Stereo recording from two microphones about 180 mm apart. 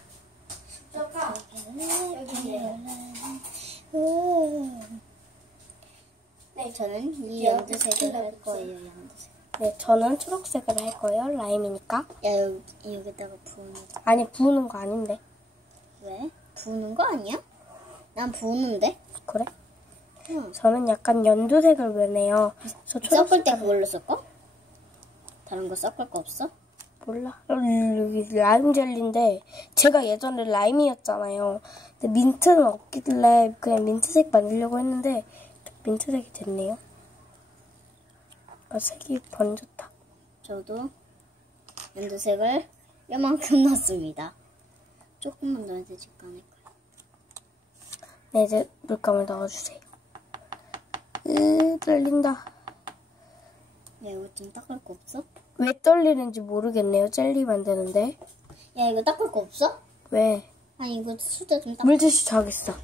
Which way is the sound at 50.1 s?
25° right (ahead or behind).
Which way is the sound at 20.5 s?
10° left (ahead or behind).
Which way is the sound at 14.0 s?
5° left (ahead or behind).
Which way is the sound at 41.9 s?
45° right (ahead or behind).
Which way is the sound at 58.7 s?
35° right (ahead or behind).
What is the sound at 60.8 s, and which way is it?
A woman's voice, 30° right (ahead or behind).